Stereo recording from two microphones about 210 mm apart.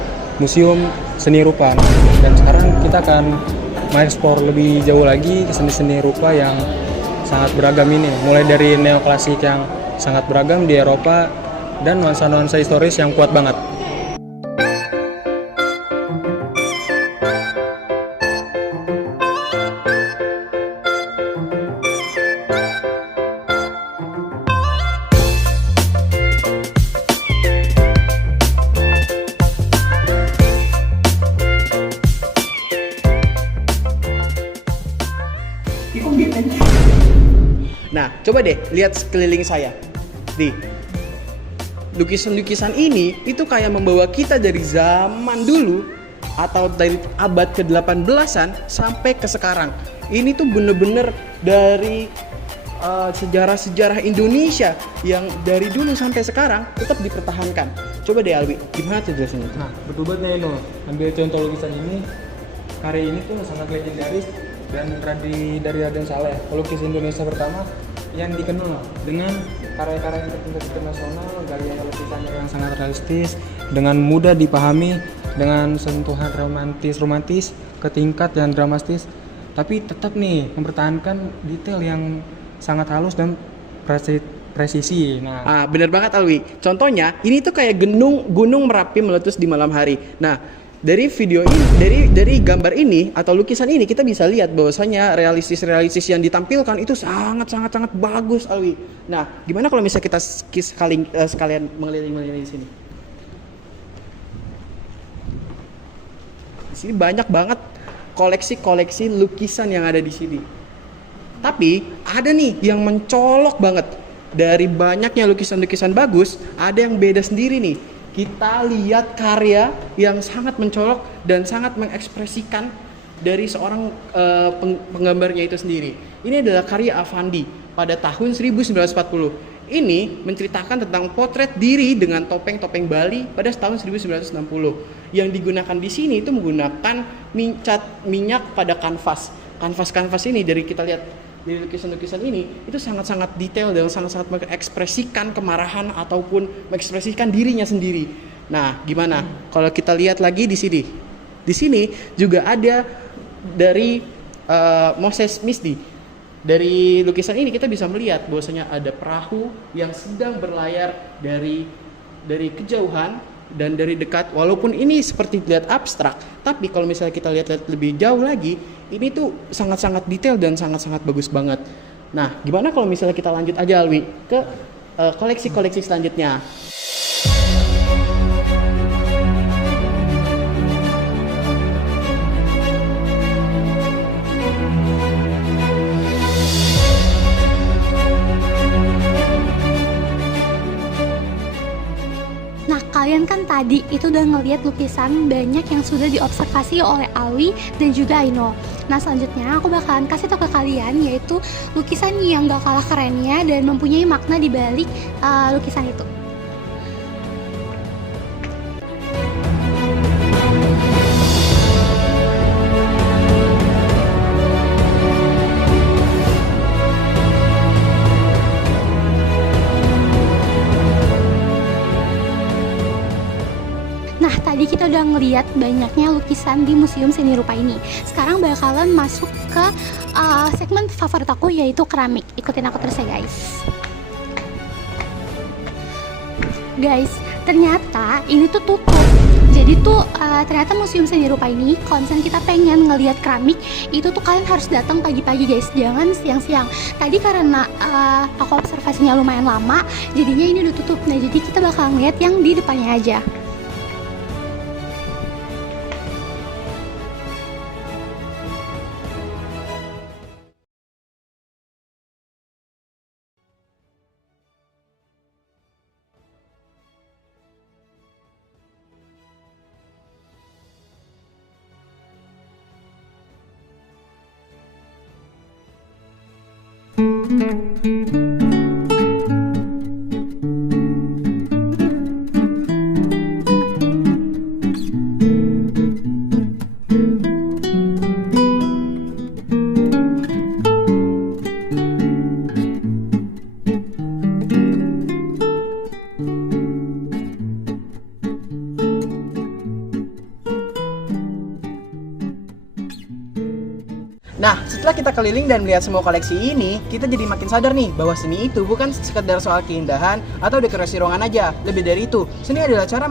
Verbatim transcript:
Museum Seni Rupa. Dan sekarang kita akan mengeksplor lebih jauh lagi ke seni-seni rupa yang sangat beragam ini, mulai dari neoklasik yang sangat beragam di Eropa dan nuansa-nuansa historis yang kuat banget. Nah, coba deh lihat sekeliling saya. Nih, lukisan-lukisan ini itu kayak membawa kita dari zaman dulu atau dari abad ke delapan belasan sampai ke sekarang. Ini tuh bener-bener dari uh, sejarah-sejarah Indonesia yang dari dulu sampai sekarang tetap dipertahankan. Coba deh Alwi, gimana tuh jelasnya? Nah, betul banget Neno. Ambil contoh lukisan ini. Karya ini tuh sangat legendaris dan dari dari Raden Saleh, pelukis Indonesia pertama yang dikenal dengan karya-karya internasional, gaya lukisannya yang sangat realistis, dengan mudah dipahami, dengan sentuhan romantis-romantis ke tingkat yang dramatis, tapi tetap nih mempertahankan detail yang sangat halus dan presisi. Nah, ah, bener banget Alwi. Contohnya, ini tuh kayak gunung gunung Merapi meletus di malam hari. Nah, dari video ini, dari dari gambar ini atau lukisan ini kita bisa lihat bahwasanya realistis-realistis yang ditampilkan itu sangat-sangat-sangat bagus, Alwi. Nah, gimana kalau misalnya kita sekali, uh, sekalian mengelilingi sini? Di sini banyak banget koleksi-koleksi lukisan yang ada di sini. Tapi ada nih yang mencolok banget. Dari banyaknya lukisan-lukisan bagus, ada yang beda sendiri nih. Kita lihat karya yang sangat mencolok dan sangat mengekspresikan dari seorang uh, penggambarnya itu sendiri. Ini adalah karya Affandi pada tahun seribu sembilan ratus empat puluh. Ini menceritakan tentang potret diri dengan topeng-topeng Bali pada tahun seribu sembilan ratus enam puluh. Yang digunakan di sini itu menggunakan mincat minyak pada kanvas. Kanvas-kanvas ini dari kita lihat dari lukisan-lukisan ini itu sangat-sangat detail dan sangat-sangat mengekspresikan kemarahan ataupun mengekspresikan dirinya sendiri. Nah, gimana hmm. kalau kita lihat lagi di sini? Di sini juga ada dari uh, Moses Misdi. Dari lukisan ini kita bisa melihat bahwasanya ada perahu yang sedang berlayar dari dari kejauhan dan dari dekat. Walaupun ini seperti dilihat abstrak, tapi kalau misalnya kita lihat lebih jauh lagi, ini tuh sangat-sangat detail dan sangat-sangat bagus banget. Nah, gimana kalau misalnya kita lanjut aja, Alwi, ke uh, koleksi-koleksi selanjutnya? Kalian kan tadi itu udah ngeliat lukisan banyak yang sudah diobservasi oleh Alwi dan juga Aino. Nah, selanjutnya aku bakalan kasih tau ke kalian yaitu lukisan yang gak kalah kerennya dan mempunyai makna di balik uh, lukisan itu. Tadi kita udah ngeliat banyaknya lukisan di Museum Seni Rupa ini. Sekarang bakalan masuk ke uh, segmen favorit aku yaitu keramik. Ikutin aku terus ya guys. Guys, ternyata ini tuh tutup. Jadi tuh uh, ternyata Museum Seni Rupa ini kalau misalnya kita pengen ngelihat keramik itu tuh kalian harus datang pagi-pagi guys, jangan siang-siang. Tadi karena uh, aku observasinya lumayan lama, jadinya ini udah tutup. Nah, jadi kita bakal ngeliat yang di depannya aja. Nah, setelah kita keliling dan melihat semua koleksi ini, kita jadi makin sadar nih bahwa seni itu bukan sekedar soal keindahan atau dekorasi ruangan aja. Lebih dari itu, seni adalah cara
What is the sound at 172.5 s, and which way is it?
A woman's voice, 35° right (ahead or behind).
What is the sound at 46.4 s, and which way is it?
Speech, 35° right (ahead or behind).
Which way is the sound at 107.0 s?
45° right (ahead or behind).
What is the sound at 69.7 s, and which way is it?
Speech, centre (ahead or behind).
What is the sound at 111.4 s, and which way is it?
Speech, 45° right (ahead or behind).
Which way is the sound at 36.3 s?
Centre (ahead or behind).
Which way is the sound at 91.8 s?
45° right (ahead or behind).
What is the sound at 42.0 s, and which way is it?
Speech, 45° right (ahead or behind).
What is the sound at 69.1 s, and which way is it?
A man's voice, 50° right (ahead or behind).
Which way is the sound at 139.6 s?
45° right (ahead or behind).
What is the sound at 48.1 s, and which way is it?
A woman's voice, 50° right (ahead or behind).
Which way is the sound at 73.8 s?
45° right (ahead or behind).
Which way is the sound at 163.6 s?
40° right (ahead or behind).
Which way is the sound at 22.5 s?
Centre (ahead or behind).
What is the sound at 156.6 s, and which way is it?
A man's voice, 55° right (ahead or behind).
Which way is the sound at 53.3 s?
40° right (ahead or behind).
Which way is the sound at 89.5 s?
40° right (ahead or behind).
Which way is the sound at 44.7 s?
40° right (ahead or behind).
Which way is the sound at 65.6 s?
20° right (ahead or behind).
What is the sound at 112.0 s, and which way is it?
A woman's voice, 50° right (ahead or behind).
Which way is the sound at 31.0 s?
Centre (ahead or behind).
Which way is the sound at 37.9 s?
40° right (ahead or behind).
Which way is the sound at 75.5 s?
50° right (ahead or behind).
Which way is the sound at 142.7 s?
45° right (ahead or behind).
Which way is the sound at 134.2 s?
40° right (ahead or behind).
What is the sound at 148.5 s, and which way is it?
A woman's voice, 45° right (ahead or behind).